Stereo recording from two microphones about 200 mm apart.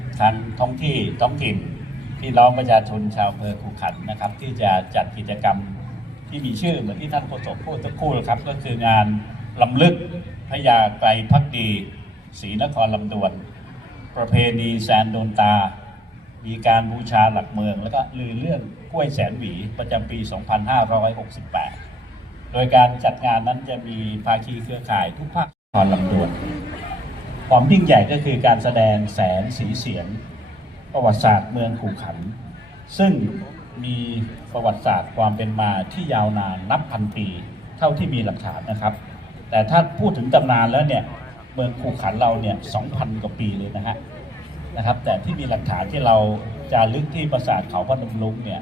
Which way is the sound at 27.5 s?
45° right (ahead or behind).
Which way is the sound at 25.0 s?
40° right (ahead or behind).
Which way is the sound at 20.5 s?
40° right (ahead or behind).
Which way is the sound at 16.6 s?
40° right (ahead or behind).